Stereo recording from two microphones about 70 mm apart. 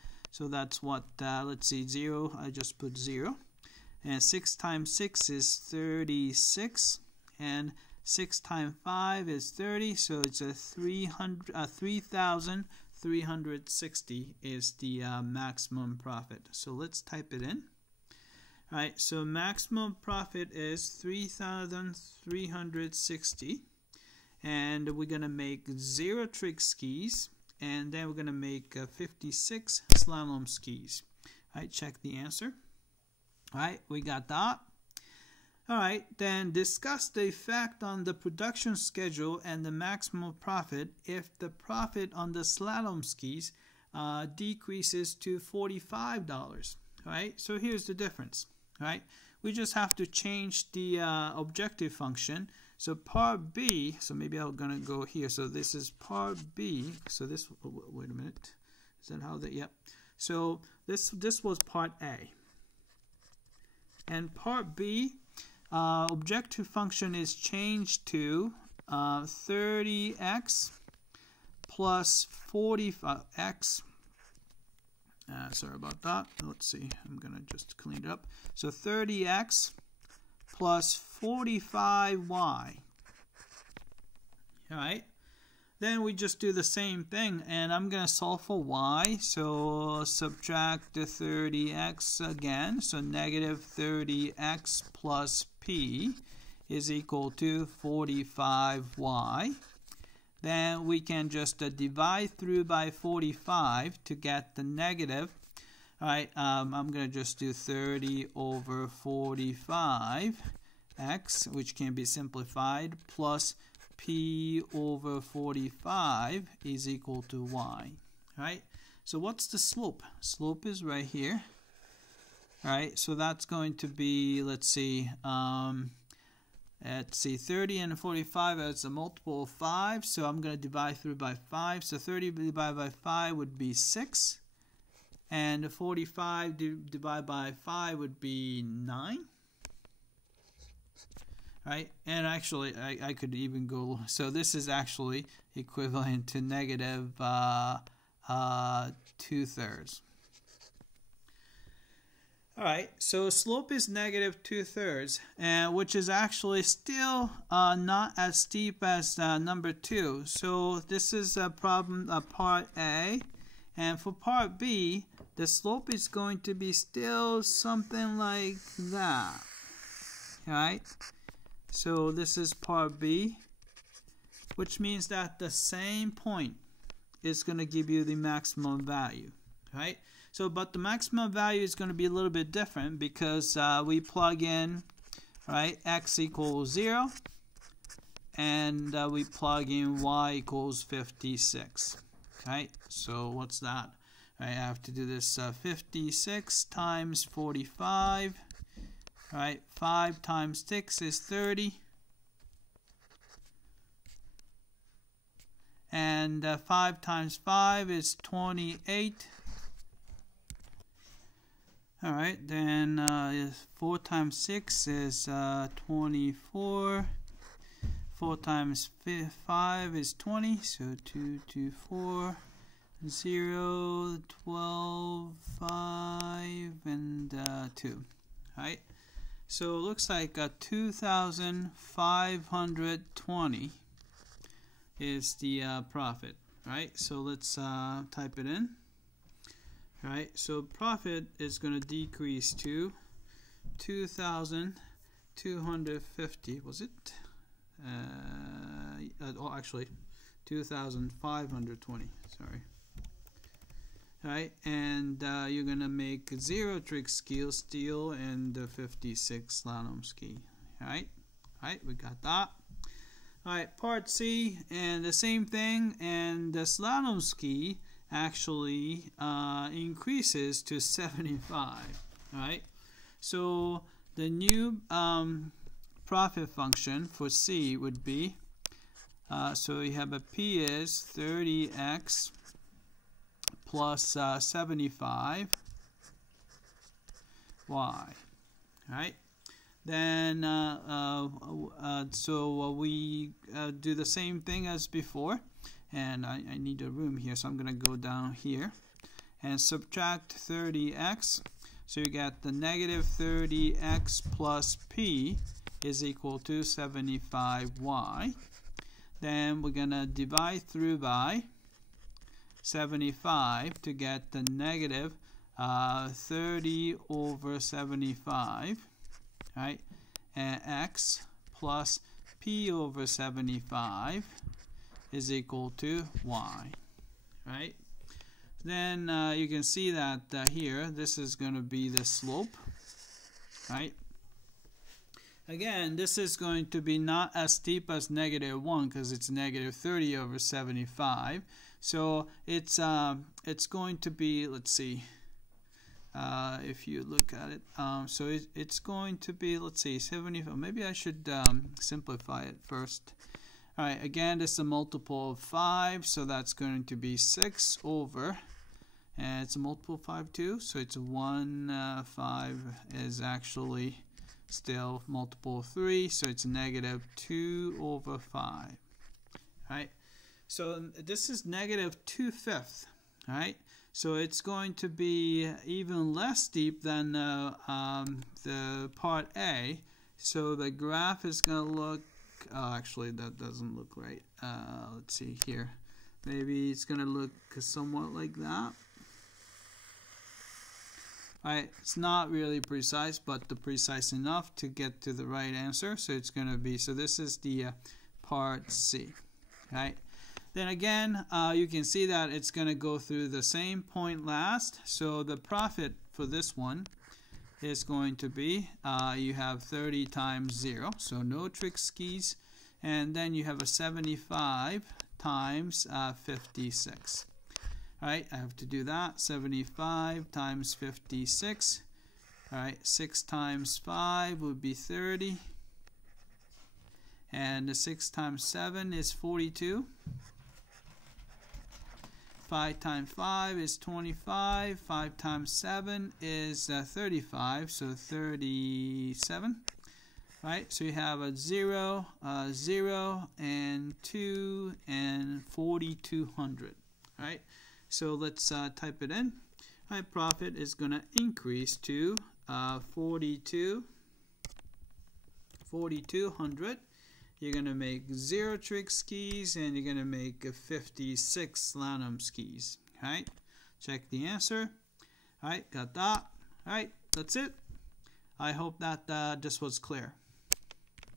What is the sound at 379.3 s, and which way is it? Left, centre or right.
Speech, centre.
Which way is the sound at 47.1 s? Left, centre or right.
Centre.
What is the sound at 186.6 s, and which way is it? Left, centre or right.
Writing, centre.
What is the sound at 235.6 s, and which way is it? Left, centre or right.
Speech, centre.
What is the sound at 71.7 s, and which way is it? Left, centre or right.
Speech, centre.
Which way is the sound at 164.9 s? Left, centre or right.
Centre.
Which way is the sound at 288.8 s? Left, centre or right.
Centre.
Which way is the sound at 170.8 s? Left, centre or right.
Centre.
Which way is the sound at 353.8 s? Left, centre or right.
Centre.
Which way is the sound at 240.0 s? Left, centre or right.
Left.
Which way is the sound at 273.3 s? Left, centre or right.
Centre.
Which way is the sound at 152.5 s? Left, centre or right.
Centre.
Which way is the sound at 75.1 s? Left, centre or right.
Left.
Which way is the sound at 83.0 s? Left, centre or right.
Centre.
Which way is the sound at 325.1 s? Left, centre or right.
Centre.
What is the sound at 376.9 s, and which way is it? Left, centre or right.
Speech, centre.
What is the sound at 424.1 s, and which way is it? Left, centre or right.
Speech, centre.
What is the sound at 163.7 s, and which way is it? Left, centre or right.
Speech, centre.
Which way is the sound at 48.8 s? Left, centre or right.
Centre.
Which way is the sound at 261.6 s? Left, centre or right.
Centre.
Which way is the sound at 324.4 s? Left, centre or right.
Right.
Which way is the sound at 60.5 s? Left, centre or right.
Left.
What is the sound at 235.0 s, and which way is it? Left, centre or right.
Speech, centre.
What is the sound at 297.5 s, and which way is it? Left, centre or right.
Speech, left.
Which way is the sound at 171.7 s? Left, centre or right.
Left.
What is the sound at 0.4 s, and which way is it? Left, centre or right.
Speech, centre.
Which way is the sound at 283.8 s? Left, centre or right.
Centre.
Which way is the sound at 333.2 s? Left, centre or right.
Centre.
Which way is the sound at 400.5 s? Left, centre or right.
Centre.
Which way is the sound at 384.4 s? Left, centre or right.
Centre.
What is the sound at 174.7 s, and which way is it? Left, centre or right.
Speech, centre.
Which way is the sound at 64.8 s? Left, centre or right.
Centre.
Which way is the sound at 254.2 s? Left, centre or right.
Centre.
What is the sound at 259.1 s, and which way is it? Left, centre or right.
Speech, centre.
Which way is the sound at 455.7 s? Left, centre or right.
Centre.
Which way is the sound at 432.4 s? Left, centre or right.
Centre.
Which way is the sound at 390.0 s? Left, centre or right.
Centre.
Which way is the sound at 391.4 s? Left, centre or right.
Centre.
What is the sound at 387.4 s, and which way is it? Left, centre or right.
Speech, centre.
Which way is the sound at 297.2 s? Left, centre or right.
Centre.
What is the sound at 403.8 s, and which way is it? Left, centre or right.
Speech, left.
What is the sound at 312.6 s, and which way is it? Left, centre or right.
Speech, centre.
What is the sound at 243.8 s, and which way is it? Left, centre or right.
Speech, centre.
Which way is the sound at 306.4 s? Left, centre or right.
Left.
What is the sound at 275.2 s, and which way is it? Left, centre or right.
Speech, left.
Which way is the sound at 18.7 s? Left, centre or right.
Centre.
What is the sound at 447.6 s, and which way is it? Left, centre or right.
Speech, centre.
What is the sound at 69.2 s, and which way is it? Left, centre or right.
Speech, centre.